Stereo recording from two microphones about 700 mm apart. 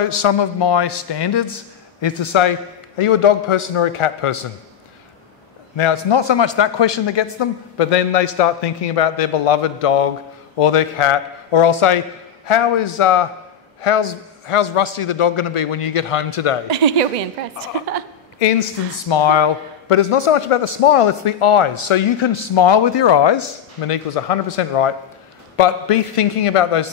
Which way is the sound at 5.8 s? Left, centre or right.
Left.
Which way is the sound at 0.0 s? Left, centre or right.
Left.